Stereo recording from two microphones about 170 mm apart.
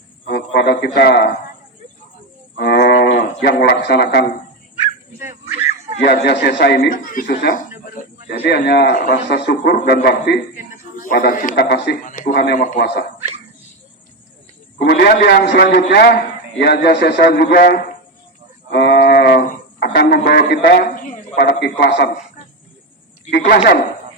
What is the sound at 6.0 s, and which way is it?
A man's voice, 75° left (ahead or behind).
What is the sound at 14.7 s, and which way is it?
Speech, 70° left (ahead or behind).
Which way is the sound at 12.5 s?
55° left (ahead or behind).